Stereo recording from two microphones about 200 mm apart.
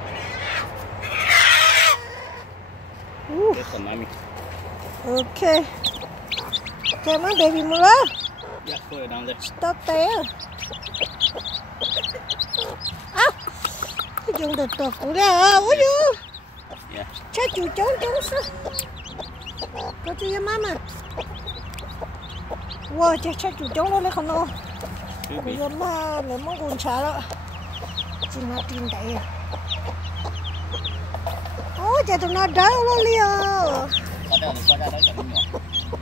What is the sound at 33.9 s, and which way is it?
Chicken, 15° left (ahead or behind).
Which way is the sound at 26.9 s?
Centre (ahead or behind).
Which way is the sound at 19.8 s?
5° left (ahead or behind).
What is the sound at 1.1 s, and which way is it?
Pig, 50° left (ahead or behind).